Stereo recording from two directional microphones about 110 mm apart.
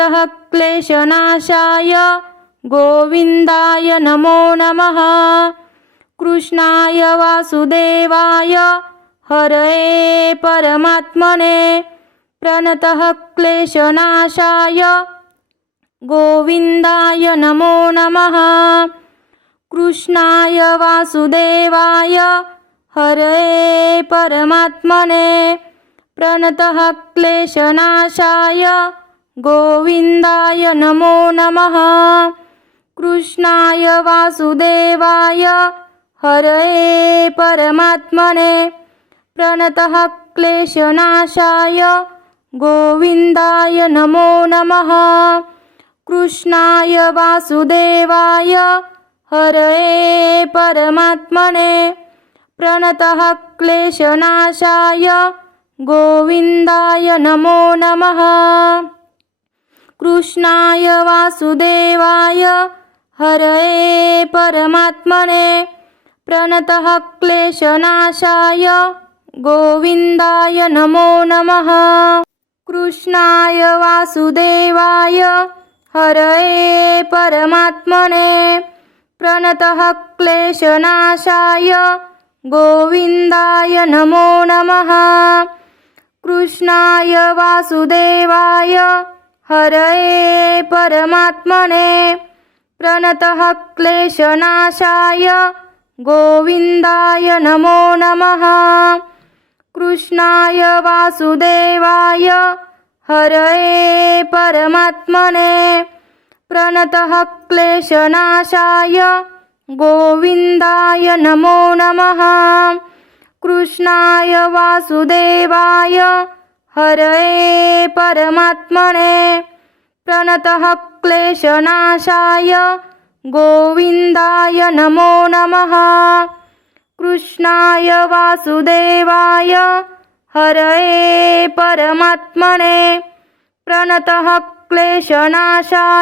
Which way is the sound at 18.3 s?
40° left (ahead or behind).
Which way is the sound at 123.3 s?
30° left (ahead or behind).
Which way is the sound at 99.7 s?
30° left (ahead or behind).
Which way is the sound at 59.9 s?
45° left (ahead or behind).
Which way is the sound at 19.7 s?
50° left (ahead or behind).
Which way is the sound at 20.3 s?
40° left (ahead or behind).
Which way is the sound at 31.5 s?
35° left (ahead or behind).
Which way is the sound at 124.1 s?
25° left (ahead or behind).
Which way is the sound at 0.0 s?
50° left (ahead or behind).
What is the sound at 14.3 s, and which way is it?
Music, 45° left (ahead or behind).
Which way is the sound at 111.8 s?
25° left (ahead or behind).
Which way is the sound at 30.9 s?
15° left (ahead or behind).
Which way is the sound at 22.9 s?
45° left (ahead or behind).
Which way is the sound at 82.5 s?
30° left (ahead or behind).